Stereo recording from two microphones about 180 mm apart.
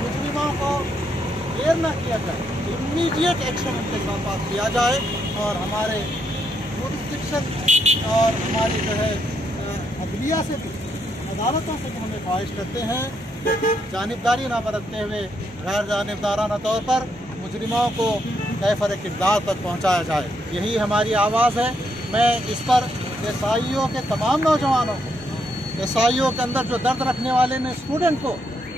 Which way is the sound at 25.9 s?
5° right (ahead or behind).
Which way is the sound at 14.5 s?
5° right (ahead or behind).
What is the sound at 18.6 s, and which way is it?
Speech, centre (ahead or behind).